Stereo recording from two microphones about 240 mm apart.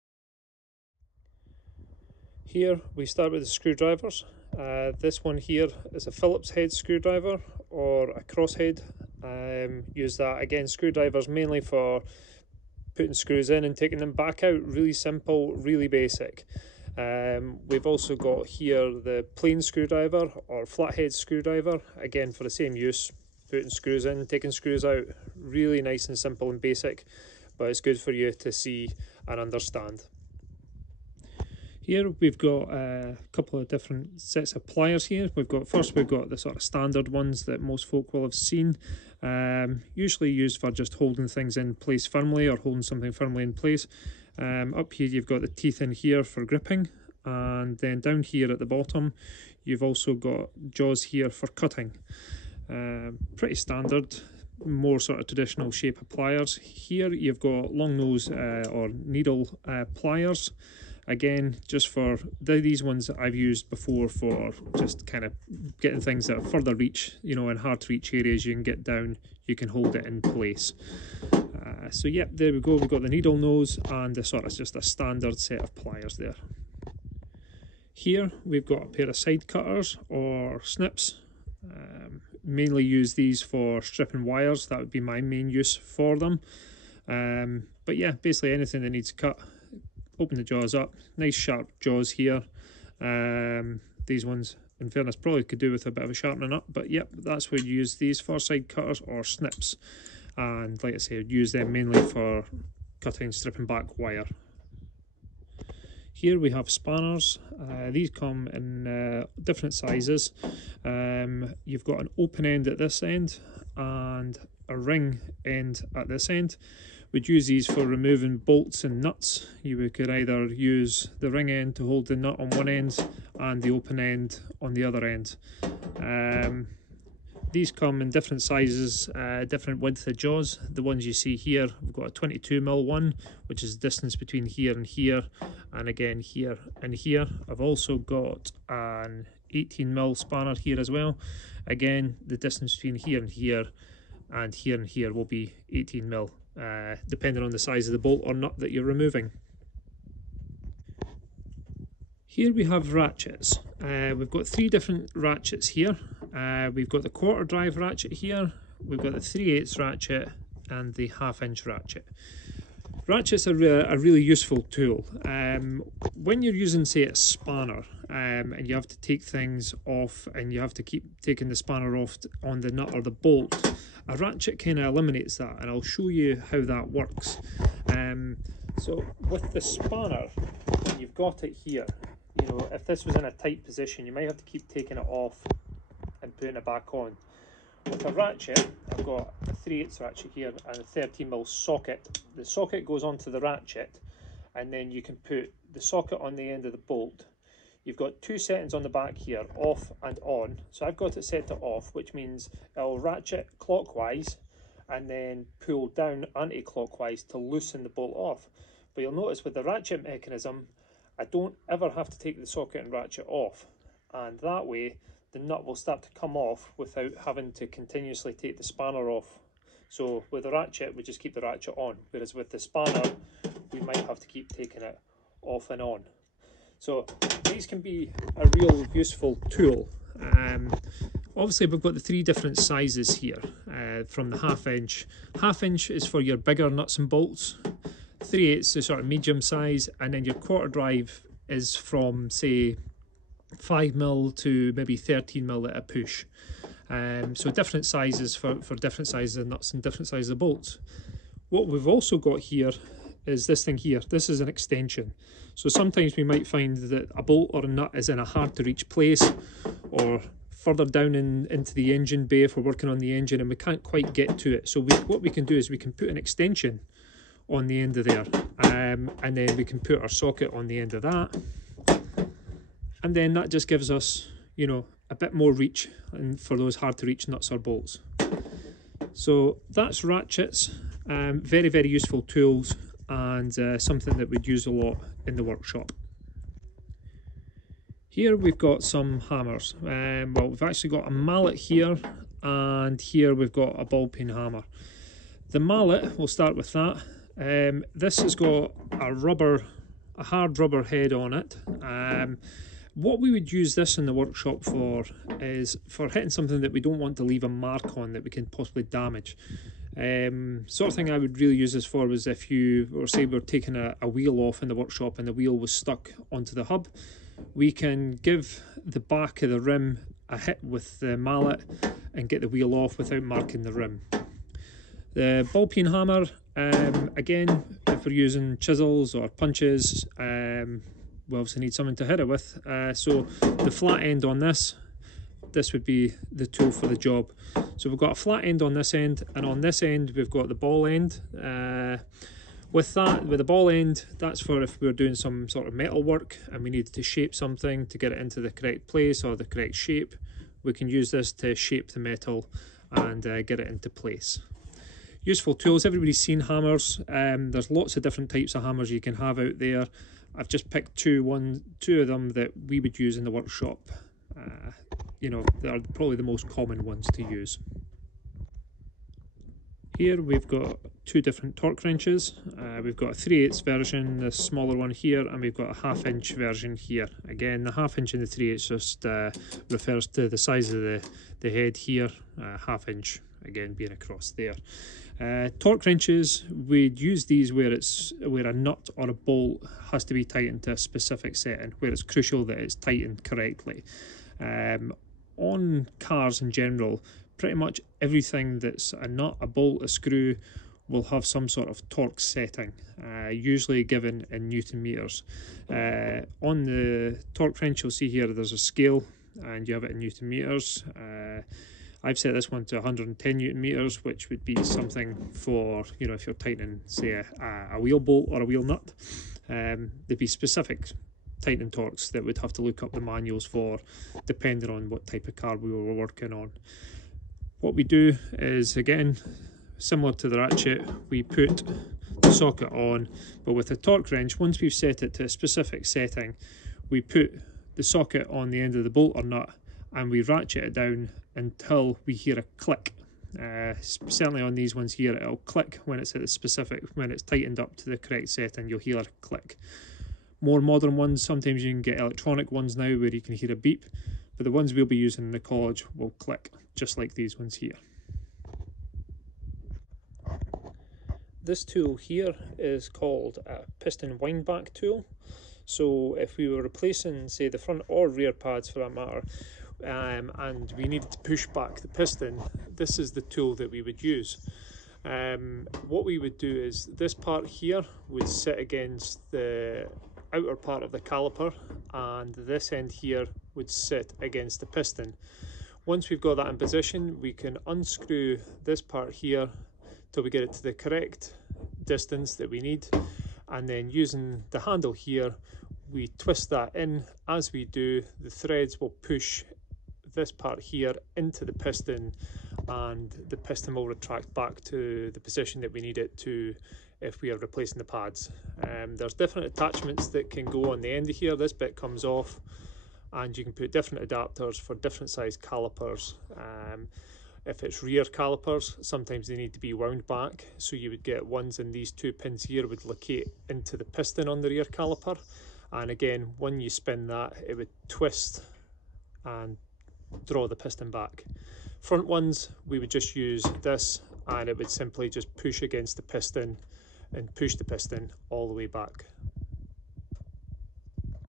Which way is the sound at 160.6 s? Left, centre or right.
Left.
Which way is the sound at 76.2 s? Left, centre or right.
Left.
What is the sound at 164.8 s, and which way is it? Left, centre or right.
Speech, left.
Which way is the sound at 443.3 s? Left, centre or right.
Left.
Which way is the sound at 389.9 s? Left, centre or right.
Left.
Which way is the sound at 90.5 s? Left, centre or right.
Left.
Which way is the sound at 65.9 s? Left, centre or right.
Left.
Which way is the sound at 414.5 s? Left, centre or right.
Left.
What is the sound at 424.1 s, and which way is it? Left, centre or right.
Speech, left.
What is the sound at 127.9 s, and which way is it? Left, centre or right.
Speech, left.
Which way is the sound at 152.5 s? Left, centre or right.
Left.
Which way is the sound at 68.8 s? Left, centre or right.
Left.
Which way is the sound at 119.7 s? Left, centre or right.
Left.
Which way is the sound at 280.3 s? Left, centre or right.
Centre.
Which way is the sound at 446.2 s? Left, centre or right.
Left.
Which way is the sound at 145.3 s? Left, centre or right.
Centre.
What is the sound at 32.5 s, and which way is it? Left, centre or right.
Speech, left.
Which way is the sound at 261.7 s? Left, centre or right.
Centre.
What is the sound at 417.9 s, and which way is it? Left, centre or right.
Speech, centre.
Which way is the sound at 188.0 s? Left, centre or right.
Left.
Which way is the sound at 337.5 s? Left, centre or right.
Left.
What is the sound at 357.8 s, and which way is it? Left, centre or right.
Speech, centre.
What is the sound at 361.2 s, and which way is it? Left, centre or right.
Speech, left.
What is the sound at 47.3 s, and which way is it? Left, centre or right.
Speech, left.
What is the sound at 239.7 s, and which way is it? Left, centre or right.
Speech, centre.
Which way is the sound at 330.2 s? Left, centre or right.
Left.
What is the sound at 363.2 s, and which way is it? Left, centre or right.
Speech, left.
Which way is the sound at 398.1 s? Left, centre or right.
Left.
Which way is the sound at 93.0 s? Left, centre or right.
Left.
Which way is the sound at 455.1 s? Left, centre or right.
Left.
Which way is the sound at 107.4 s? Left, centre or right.
Left.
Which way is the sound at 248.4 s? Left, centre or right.
Left.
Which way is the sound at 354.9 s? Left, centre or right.
Centre.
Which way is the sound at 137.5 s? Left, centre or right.
Left.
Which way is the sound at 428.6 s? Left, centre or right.
Left.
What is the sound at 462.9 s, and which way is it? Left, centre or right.
Speech, right.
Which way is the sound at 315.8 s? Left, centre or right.
Left.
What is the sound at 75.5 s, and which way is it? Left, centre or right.
Speech, left.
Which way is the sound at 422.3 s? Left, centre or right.
Left.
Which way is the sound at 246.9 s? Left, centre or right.
Left.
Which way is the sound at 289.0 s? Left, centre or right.
Left.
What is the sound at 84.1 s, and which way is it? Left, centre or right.
Speech, left.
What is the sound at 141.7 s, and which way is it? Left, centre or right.
Speech, centre.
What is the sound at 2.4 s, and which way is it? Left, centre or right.
Speech, centre.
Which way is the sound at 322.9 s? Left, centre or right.
Left.